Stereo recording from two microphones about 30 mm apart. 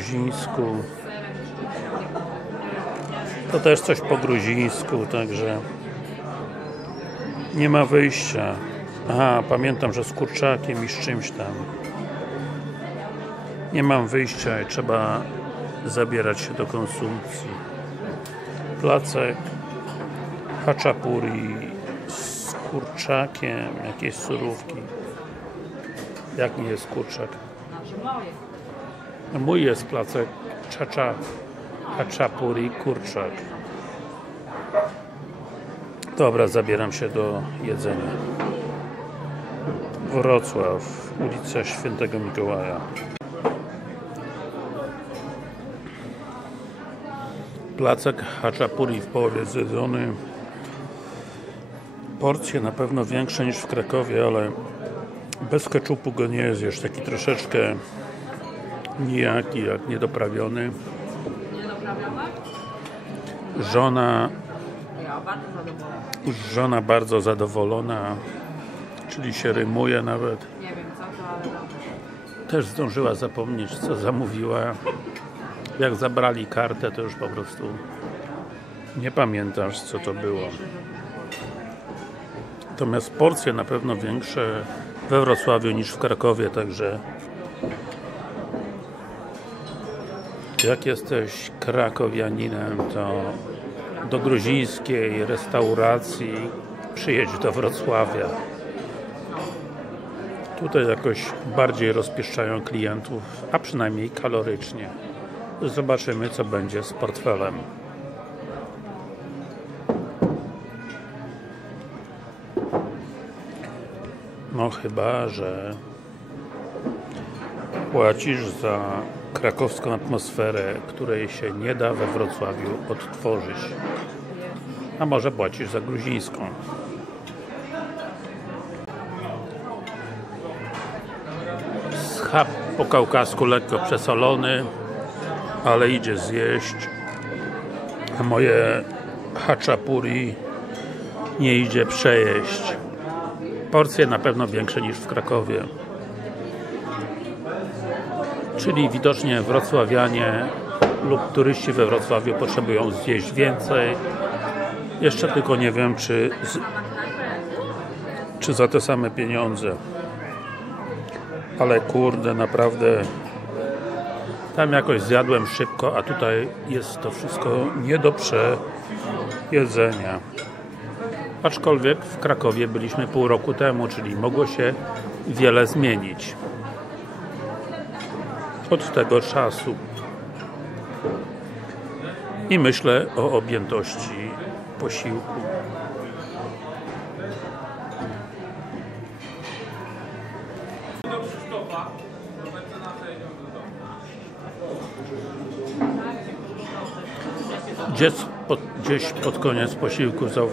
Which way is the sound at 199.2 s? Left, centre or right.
Centre.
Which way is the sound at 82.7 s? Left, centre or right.
Centre.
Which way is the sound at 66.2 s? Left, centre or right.
Centre.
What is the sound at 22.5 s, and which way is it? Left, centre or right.
Speech, centre.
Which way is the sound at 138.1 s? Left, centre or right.
Centre.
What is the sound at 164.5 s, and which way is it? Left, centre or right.
Speech, centre.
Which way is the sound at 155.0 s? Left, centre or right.
Centre.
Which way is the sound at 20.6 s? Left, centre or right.
Centre.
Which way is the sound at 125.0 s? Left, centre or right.
Centre.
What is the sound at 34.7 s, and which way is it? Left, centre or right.
Bow-wow, centre.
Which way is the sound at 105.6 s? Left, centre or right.
Centre.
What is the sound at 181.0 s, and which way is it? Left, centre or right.
Speech, centre.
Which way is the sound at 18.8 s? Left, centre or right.
Centre.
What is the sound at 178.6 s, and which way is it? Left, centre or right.
Speech, centre.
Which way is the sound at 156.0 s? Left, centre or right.
Centre.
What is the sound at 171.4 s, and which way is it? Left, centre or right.
Speech, centre.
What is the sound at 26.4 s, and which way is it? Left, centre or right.
Speech, centre.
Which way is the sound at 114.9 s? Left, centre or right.
Centre.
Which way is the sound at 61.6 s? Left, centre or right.
Centre.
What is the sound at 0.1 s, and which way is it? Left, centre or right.
Speech, centre.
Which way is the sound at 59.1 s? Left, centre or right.
Centre.